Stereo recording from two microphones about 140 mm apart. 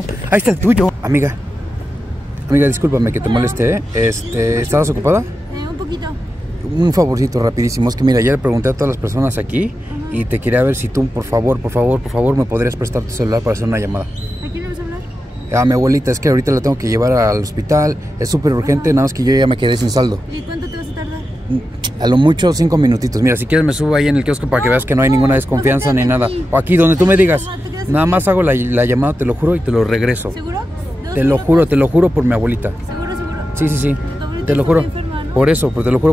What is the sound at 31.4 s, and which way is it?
Speech, 15° right (ahead or behind).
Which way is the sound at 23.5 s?
5° right (ahead or behind).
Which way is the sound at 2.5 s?
15° right (ahead or behind).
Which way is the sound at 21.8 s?
30° right (ahead or behind).